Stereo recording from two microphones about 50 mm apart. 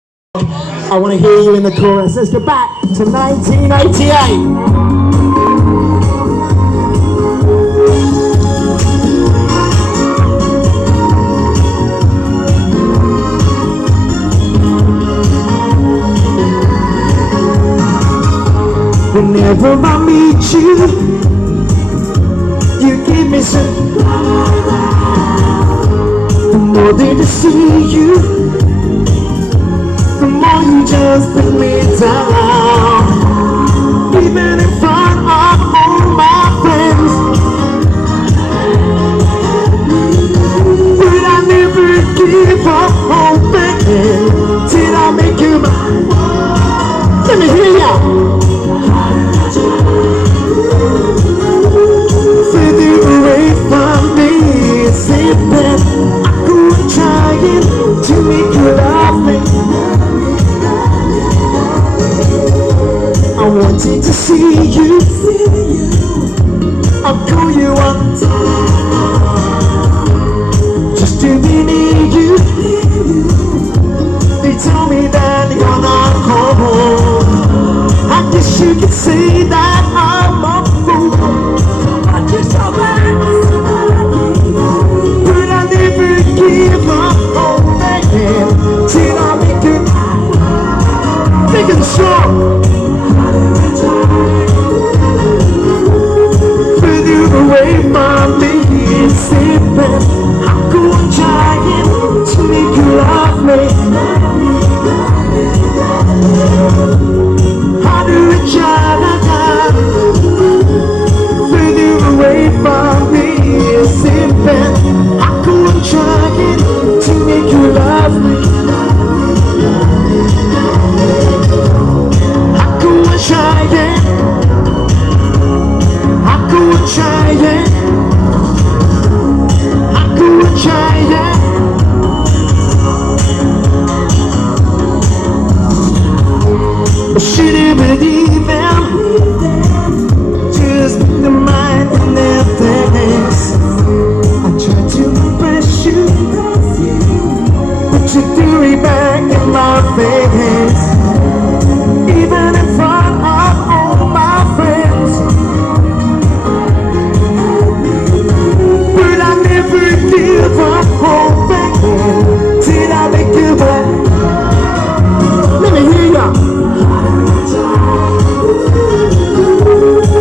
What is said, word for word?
I want to hear you in the chorus. Let's get back to nineteen eighty-eight. Whenever I meet you, you give me some. The more that I see you, the more you just put me down. Even in front of all my friends, but I never give up hoping till I make you mine. Let me hear ya. To make you love me, I wanted to see you, I'll call you up just to be near you. They told me that you're not home. I guess you could say that I'm a fool. I just so bad, but I never give up. Till I make it big and strong, further away from me, sipping. I go on trying to make you love me. Harder to try, further away from me, sipping. I go on trying to make you love me. I go on trying, I go on trying, I go on trying. I shouldn't believe them, just the mind in their things. I try to impress you, put your theory back in my face, even in front of all my friends. But I never give up hoping till I make you back. Let me hear ya.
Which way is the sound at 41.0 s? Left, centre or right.
Centre.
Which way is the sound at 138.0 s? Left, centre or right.
Right.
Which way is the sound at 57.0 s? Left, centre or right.
Centre.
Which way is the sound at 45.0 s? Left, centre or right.
Centre.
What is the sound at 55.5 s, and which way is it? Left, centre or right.
Music, centre.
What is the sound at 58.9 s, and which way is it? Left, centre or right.
Music, centre.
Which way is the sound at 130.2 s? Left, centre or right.
Centre.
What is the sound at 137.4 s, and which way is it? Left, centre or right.
Music, centre.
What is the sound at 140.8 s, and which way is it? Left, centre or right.
Music, centre.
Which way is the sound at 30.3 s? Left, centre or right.
Right.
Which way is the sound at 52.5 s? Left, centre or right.
Centre.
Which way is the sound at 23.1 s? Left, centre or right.
Left.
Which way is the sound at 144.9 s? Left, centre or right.
Right.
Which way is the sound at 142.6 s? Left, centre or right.
Centre.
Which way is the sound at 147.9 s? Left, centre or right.
Right.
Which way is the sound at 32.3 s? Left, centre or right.
Centre.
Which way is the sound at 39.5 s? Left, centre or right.
Centre.